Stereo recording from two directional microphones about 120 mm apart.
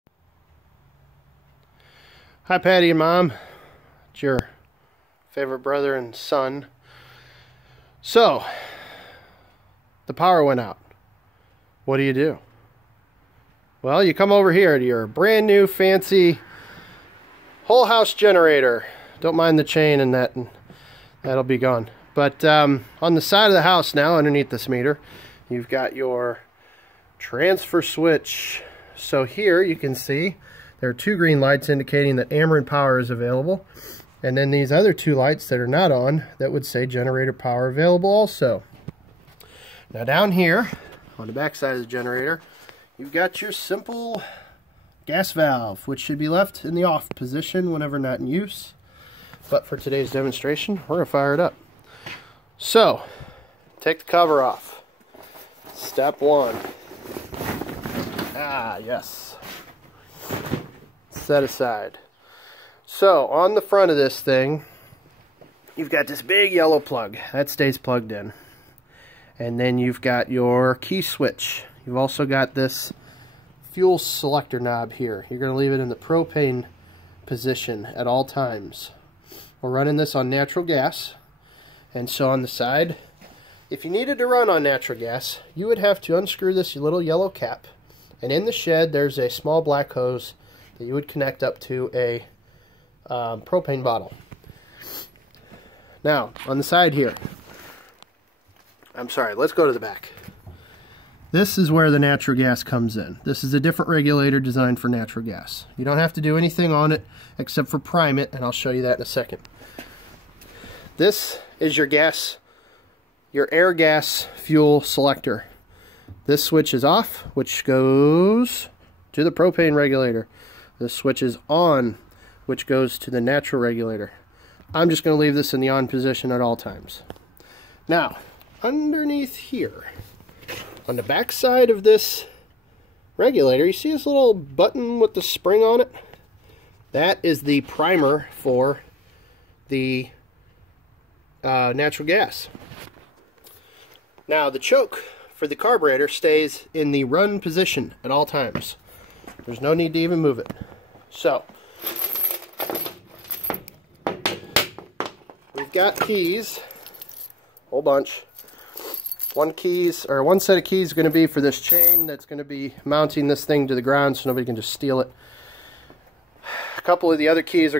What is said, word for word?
Hi, Patty and Mom. It's your favorite brother and son. So, the power went out. What do you do? Well, you come over here to your brand new fancy whole house generator. Don't mind the chain and that, and that'll be gone. But um, on the side of the house now, underneath this meter, you've got your transfer switch. So here you can see there are two green lights indicating that Ameren power is available. And then these other two lights that are not on, that would say generator power available also. Now down here, on the back side of the generator, you've got your simple gas valve, which should be left in the off position whenever not in use. But for today's demonstration, we're going to fire it up. So, take the cover off. Step one. Ah, yes. Set aside. So, on the front of this thing, you've got this big yellow plug. That stays plugged in. And then you've got your key switch. You've also got this fuel selector knob here. You're going to leave it in the propane position at all times. We're running this on natural gas. And so on the side, if you needed to run on natural gas, you would have to unscrew this little yellow cap. And in the shed, there's a small black hose that you would connect up to a um, propane bottle. Now, on the side here, I'm sorry, let's go to the back. This is where the natural gas comes in. This is a different regulator designed for natural gas. You don't have to do anything on it except for prime it, and I'll show you that in a second. This is your gas, your air gas fuel selector. This switch is off, which goes to the propane regulator. This switch is on, which goes to the natural regulator. I'm just going to leave this in the on position at all times. Now, underneath here, on the back side of this regulator, you see this little button with the spring on it? That is the primer for the uh, natural gas. Now, the choke for the carburetor stays in the run position at all times. There's no need to even move it. So, we've got keys, a whole bunch. One keys, or one set of keys is going to be for this chain that's going to be mounting this thing to the ground so nobody can just steal it. A couple of the other keys are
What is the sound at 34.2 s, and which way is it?
Speech, 30° left (ahead or behind).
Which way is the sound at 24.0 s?
5° left (ahead or behind).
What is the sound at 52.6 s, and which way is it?
Speech, 5° left (ahead or behind).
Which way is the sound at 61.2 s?
20° left (ahead or behind).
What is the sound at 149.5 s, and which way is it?
Speech, 65° left (ahead or behind).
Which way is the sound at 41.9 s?
30° left (ahead or behind).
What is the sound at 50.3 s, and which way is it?
Speech, 10° left (ahead or behind).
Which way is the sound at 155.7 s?
40° left (ahead or behind).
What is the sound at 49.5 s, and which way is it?
Speech, 45° left (ahead or behind).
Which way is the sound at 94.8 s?
40° left (ahead or behind).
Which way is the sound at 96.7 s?
40° left (ahead or behind).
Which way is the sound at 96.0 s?
30° left (ahead or behind).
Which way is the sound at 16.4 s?
15° left (ahead or behind).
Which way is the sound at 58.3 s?
30° left (ahead or behind).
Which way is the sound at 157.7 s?
35° left (ahead or behind).